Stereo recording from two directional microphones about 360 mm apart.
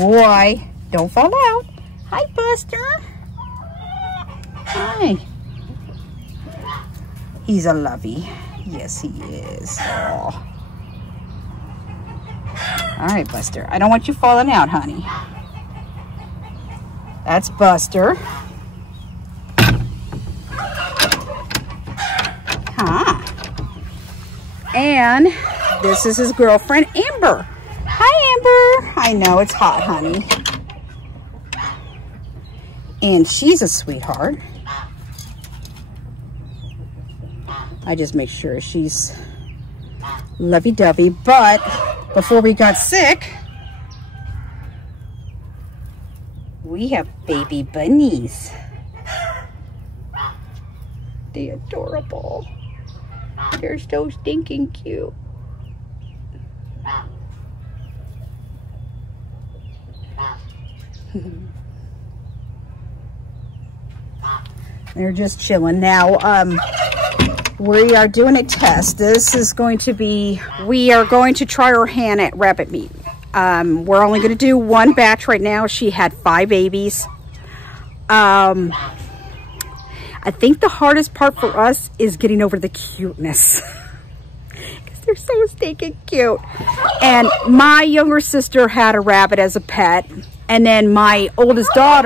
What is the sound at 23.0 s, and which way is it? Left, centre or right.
Vehicle, centre.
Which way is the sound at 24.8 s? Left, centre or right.
Centre.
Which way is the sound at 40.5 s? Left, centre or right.
Left.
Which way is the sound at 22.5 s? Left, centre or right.
Centre.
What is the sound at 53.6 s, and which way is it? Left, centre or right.
Speech, centre.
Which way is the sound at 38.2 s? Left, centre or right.
Centre.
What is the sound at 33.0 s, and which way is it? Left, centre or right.
A woman's voice, centre.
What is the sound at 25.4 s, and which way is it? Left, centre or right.
Fowl, centre.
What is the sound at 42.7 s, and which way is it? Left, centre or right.
Speech, centre.